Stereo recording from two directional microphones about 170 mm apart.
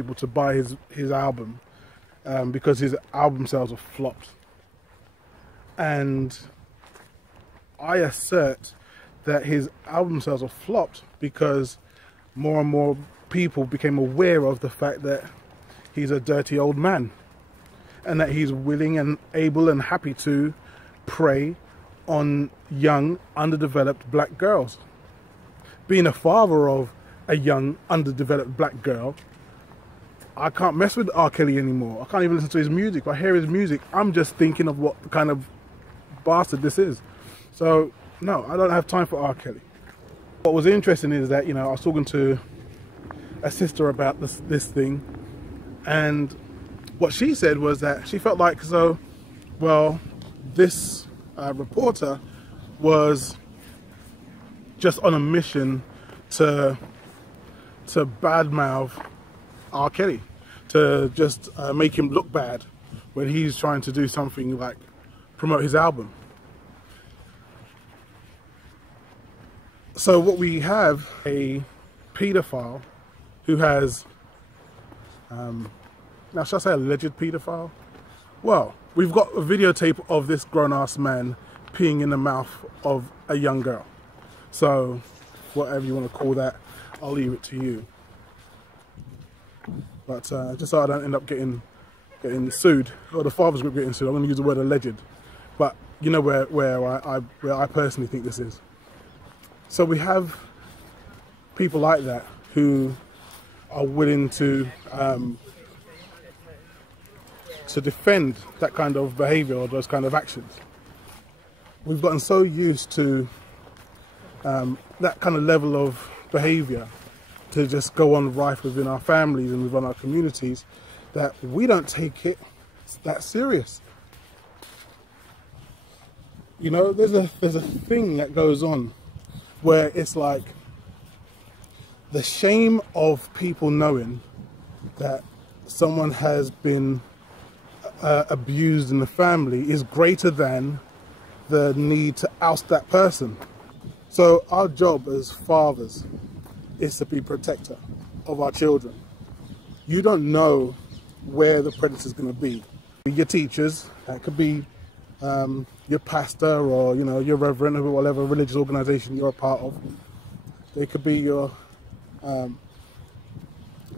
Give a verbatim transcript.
people to buy his his album um, because his album sales are flopped. And I assert that his album sales are flopped because more and more people became aware of the fact that he's a dirty old man, and that he's willing and able and happy to prey on young, underdeveloped black girls. Being a father of a young, underdeveloped black girl, I can't mess with R. Kelly anymore. I can't even listen to his music. If I hear his music, I'm just thinking of what kind of bastard this is. So, no, I don't have time for R. Kelly. What was interesting is that, you know, I was talking to a sister about this, this thing, and what she said was that she felt like, so, well, this uh, reporter was just on a mission to to badmouth R. Kelly, to just uh, make him look bad when he's trying to do something like promote his album. So what we have, a paedophile who has, um, now should I say alleged paedophile? Well, we've got a videotape of this grown-ass man peeing in the mouth of a young girl. So, whatever you want to call that, I'll leave it to you. But uh, just so I don't end up getting getting sued, or the father's group getting sued, I'm going to use the word alleged. But you know where where I, I where I personally think this is. So we have people like that who are willing to um, to defend that kind of behaviour or those kind of actions. We've gotten so used to um, that kind of level of behaviour to just go on rife within our families and within our communities that we don't take it that serious. You know, there's a there's a thing that goes on where it's like the shame of people knowing that someone has been uh, abused in the family is greater than the need to oust that person. So our job as fathers is to be protector of our children. You don't know where the predator's going to be. Your teachers, that could be um, your pastor or, you know, your reverend or whatever religious organization you're a part of. They could be your um,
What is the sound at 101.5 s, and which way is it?
Speech, 15° left (ahead or behind).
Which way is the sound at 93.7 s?
15° left (ahead or behind).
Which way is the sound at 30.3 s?
10° left (ahead or behind).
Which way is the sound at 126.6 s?
35° left (ahead or behind).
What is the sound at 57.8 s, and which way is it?
Speech, 10° left (ahead or behind).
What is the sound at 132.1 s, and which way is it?
Speech, 25° left (ahead or behind).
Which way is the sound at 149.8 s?
20° left (ahead or behind).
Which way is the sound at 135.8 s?
20° left (ahead or behind).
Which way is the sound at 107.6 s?
20° left (ahead or behind).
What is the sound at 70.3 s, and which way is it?
A man's voice, 15° left (ahead or behind).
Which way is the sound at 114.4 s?
15° left (ahead or behind).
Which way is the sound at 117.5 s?
15° left (ahead or behind).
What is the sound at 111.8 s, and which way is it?
Speech, 20° left (ahead or behind).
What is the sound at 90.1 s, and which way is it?
A man's voice, 15° left (ahead or behind).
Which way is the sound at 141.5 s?
25° left (ahead or behind).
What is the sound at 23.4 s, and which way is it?
Speech, 10° left (ahead or behind).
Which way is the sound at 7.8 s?
10° left (ahead or behind).